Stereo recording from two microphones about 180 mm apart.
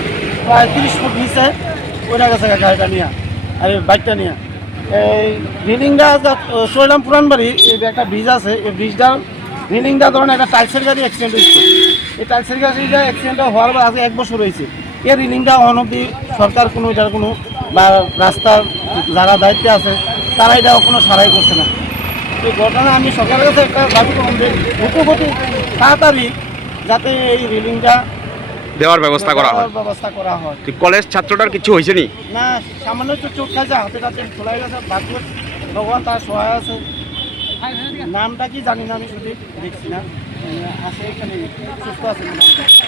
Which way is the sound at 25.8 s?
35° left (ahead or behind).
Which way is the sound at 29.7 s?
15° left (ahead or behind).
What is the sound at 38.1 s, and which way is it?
Speech, 40° left (ahead or behind).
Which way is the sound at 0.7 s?
40° left (ahead or behind).